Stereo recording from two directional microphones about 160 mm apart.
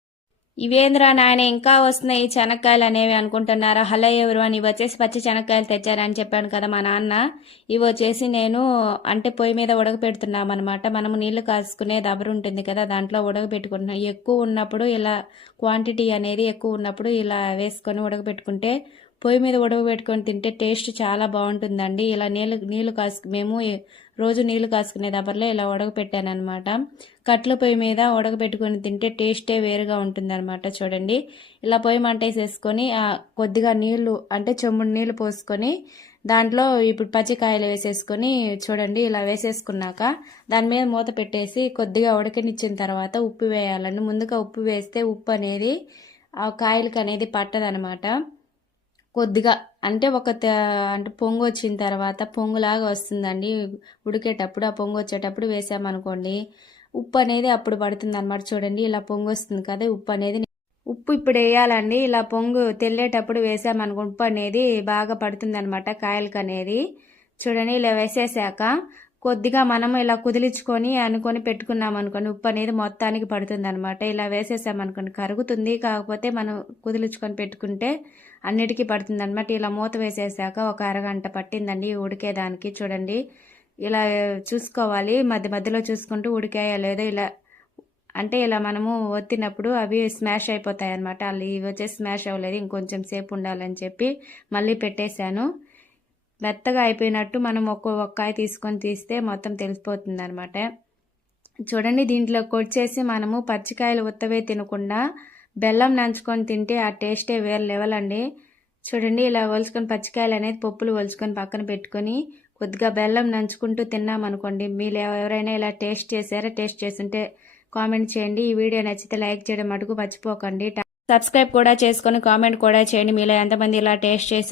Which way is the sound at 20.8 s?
35° left (ahead or behind).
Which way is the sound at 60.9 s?
15° left (ahead or behind).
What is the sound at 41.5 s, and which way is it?
A woman's voice, 25° left (ahead or behind).